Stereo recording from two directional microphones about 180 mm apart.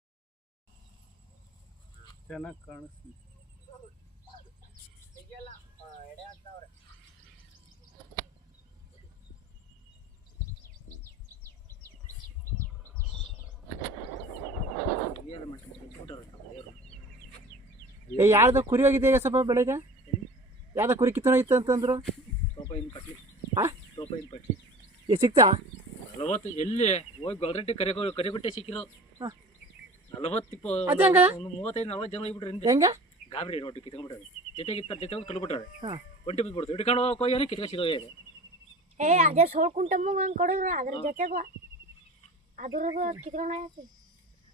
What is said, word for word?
ಚೆನ್ನಾಗಿ ಕಾಣಿಸ್ತೀನಿ. ಎಡೆ ಆಗ್ತಾವ್ರೆ. ಯಾರ್ದು ಕುರಿ ಹೋಗಿದೆ ಈಗ ಸ್ವಲ್ಪ ಬೆಳಗ್ಗೆ? ಯಾವ್ದು ಕುರಿ ಕಿತ್ತನ ಇತ್ತು ಅಂತಂದ್ರು? ತೋಪೈನ ಪಟ್ಲಿ. ಹಾಂ, ತೋಪೈನ ಪಟ್ಲಿ. ಈಗ ಸಿಕ್ತಾ? ನಲವತ್ತು ಎಲ್ಲಿ ಹೋಗಿ ಗೊಲ್ರಟ್ಟಿ ಕರೆ ಕರೆಗುಟ್ಟೆ ಸಿಕ್ಕಿರೋ. ಹಾಂ, ನಲವತ್ತು ಇಪ್ಪ ಒಂದು ಮೂವತ್ತೈದು ನಲ್ವತ್ತು ಜನ ಹೋಗ್ಬಿಟ್ರೆ ಹೆಂಗೆ ಗಾಬರಿ ರೋಟಿ ಕಿತ್ಕೊಂಡ್ಬಿಟ್ಟಾರೆ. ಜೊತೆಗಿತ್ತ ಜೊತೆ ಹೋಗಿ ಕಲ್ಬಿಟ್ಟಾರೆ. ಹಾಂ, ಒಂಟಿ ಬಿದ್ಬಿಡ್ತು. ಹಿಡ್ಕೊಂಡು ಹೋಗಿ ಕಿತ್ಕೊಂಡು ಸಿಗೋದು. ಏ ಅದೇ ಸೋಳ್ಕುಂಟಮ್ಮ ಕೊಡಿದ್ರು ಅದ್ರ ಜೊತೆಗೂ ಅದ್ರದ್ದು ಕಿತ್ಕೊಂಡು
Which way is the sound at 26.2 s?
40° left (ahead or behind).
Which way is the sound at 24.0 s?
30° left (ahead or behind).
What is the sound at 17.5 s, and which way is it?
Chicken, 55° left (ahead or behind).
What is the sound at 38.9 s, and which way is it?
Speech, 40° right (ahead or behind).